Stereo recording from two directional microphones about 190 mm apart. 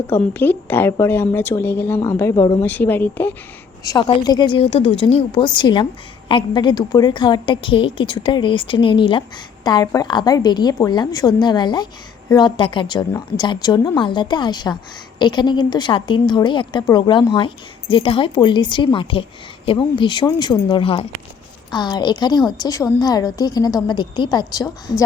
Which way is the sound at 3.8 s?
20° left (ahead or behind).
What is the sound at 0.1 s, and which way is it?
A woman's voice, 10° left (ahead or behind).